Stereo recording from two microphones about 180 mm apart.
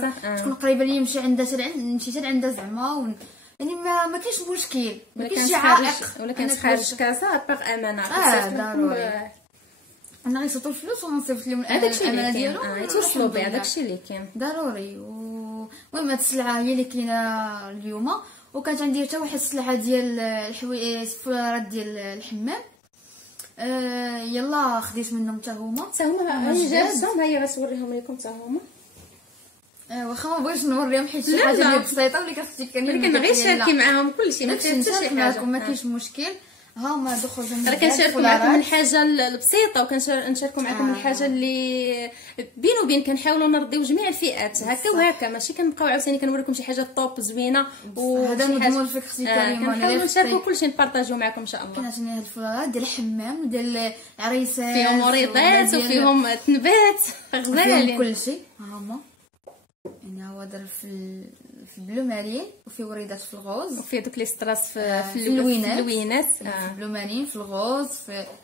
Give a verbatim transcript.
تكون قريبه ليا نمشي عندها حتى نمشي حتى عندها زعما ون... يعني ما ما كاينش مشكل ما كاينش عائق ولا كانت خارج كاسه باغ امانه اه ضروري انا غنصيفطو الفلوس ونصيفط لهم الامانه ديالهم يتوصلوا بها داكشي اللي كاين ضروري. المهم هاد السلعه هي اللي كاينه اليوم. وكانت عندي حتى واحد السلعه ديال الحوايج الفلارات ديال الحمام أه يلا خديت منهم حتى هما حتى هما جابتهم هيا غتوريهم لكم حتى هما. اه واخا ما بغيتش نوريهم حيت شي حاجه اللي بسيطه واللي كتفتكرني ولكن غير شاركي معاهم كلشي ما كاين حتى شي حاجه ما كاينش مشكل. ها هما دخلوا جنب راه كنشاركوا معكم الحاجه البسيطه وكنشاركوا معكم آه. الحاجه اللي بين وبين كنحاولوا نرضيو جميع الفئات هكا وهكا ماشي كنبقاو عاوتاني كنوريكم شي حاجه طوب زوينه وهذا مضمون الفكر اختي كريمه. كنحاولوا نشاركوا كلشي نبارطاجيو معكم ان شاء الله. كاين عندنا هاد الفلارات ديال الحمام وديال العريسات فيهم مريضات وفيهم تنبات غزالين كلشي. ها هما انا هو ضرب في في البلو مارين وفي وريدات في الغوز وفي دوك لي ستراس في, آه في اللوينات في اللوينات آه. في البلو مارين في الغوز في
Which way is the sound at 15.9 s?
10° right (ahead or behind).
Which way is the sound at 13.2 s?
60° left (ahead or behind).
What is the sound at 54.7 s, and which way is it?
Speech, 60° left (ahead or behind).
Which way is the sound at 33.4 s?
70° left (ahead or behind).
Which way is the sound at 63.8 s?
60° left (ahead or behind).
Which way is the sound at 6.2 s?
60° left (ahead or behind).